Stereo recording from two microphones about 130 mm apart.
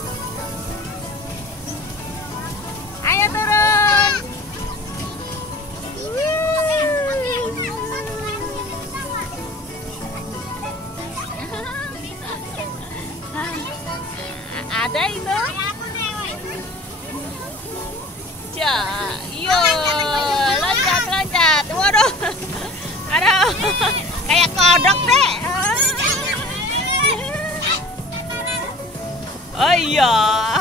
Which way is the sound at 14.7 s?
5° left (ahead or behind).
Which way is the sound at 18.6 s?
5° left (ahead or behind).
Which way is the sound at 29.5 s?
Centre (ahead or behind).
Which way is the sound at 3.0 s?
20° left (ahead or behind).